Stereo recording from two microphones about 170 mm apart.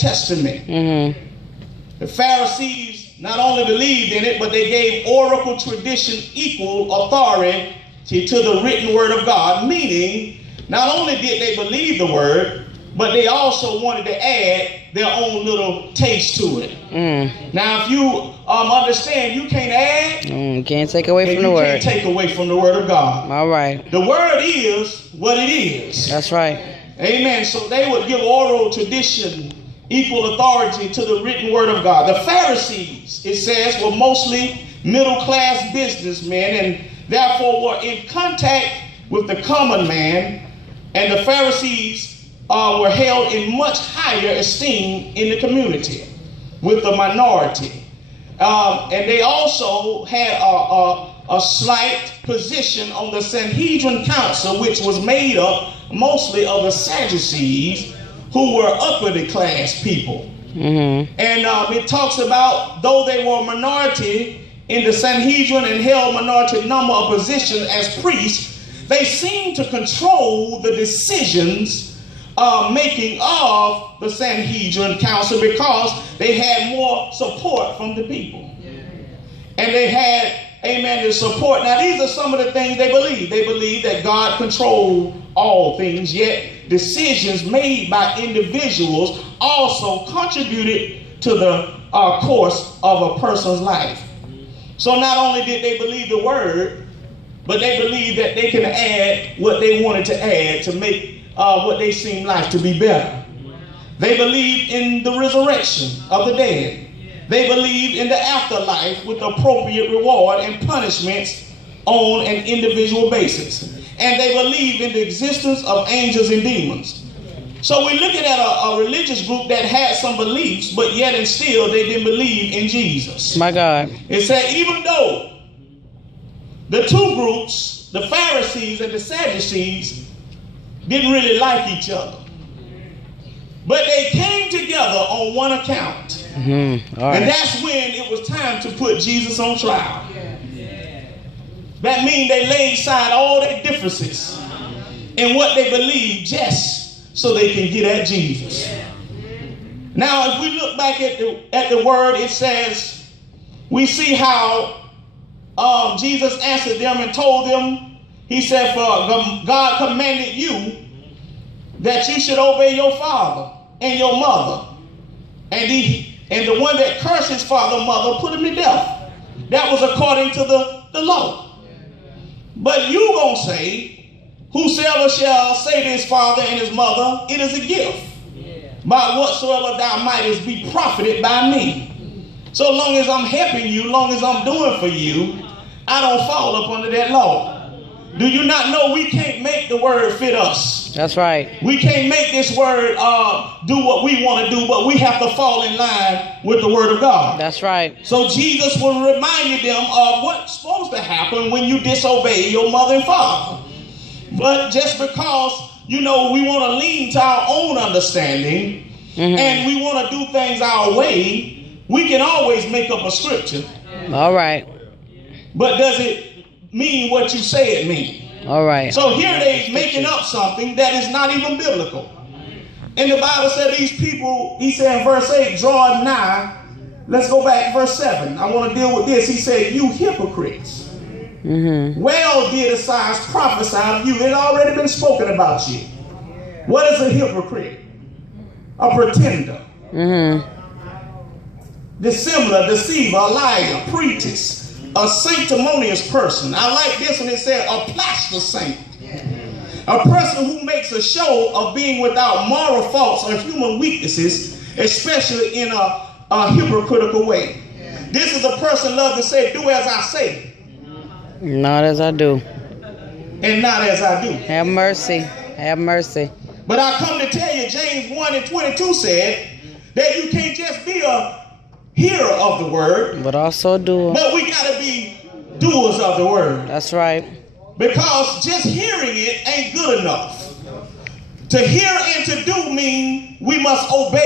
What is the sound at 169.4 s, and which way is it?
A man's voice, 30° right (ahead or behind).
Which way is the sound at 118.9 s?
30° right (ahead or behind).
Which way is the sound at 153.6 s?
30° right (ahead or behind).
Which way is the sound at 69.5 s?
30° right (ahead or behind).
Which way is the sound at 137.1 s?
30° right (ahead or behind).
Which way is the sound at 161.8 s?
30° right (ahead or behind).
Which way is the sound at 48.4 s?
25° right (ahead or behind).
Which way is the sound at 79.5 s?
25° right (ahead or behind).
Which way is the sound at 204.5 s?
30° right (ahead or behind).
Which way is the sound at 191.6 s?
30° right (ahead or behind).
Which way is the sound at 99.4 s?
30° right (ahead or behind).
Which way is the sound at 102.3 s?
30° right (ahead or behind).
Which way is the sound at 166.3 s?
30° right (ahead or behind).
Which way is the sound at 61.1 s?
25° right (ahead or behind).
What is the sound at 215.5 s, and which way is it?
A man's voice, 30° right (ahead or behind).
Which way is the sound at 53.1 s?
30° right (ahead or behind).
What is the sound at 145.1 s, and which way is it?
A man's voice, 30° right (ahead or behind).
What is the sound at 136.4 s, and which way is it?
Speech, 5° right (ahead or behind).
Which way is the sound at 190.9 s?
5° right (ahead or behind).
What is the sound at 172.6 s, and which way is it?
A man's voice, 30° right (ahead or behind).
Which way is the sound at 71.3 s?
30° right (ahead or behind).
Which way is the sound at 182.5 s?
30° right (ahead or behind).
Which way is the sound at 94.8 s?
30° right (ahead or behind).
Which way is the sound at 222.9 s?
30° right (ahead or behind).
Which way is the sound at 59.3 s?
30° right (ahead or behind).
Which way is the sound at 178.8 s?
30° right (ahead or behind).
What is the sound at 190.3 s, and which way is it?
A man's voice, 30° right (ahead or behind).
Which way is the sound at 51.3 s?
25° right (ahead or behind).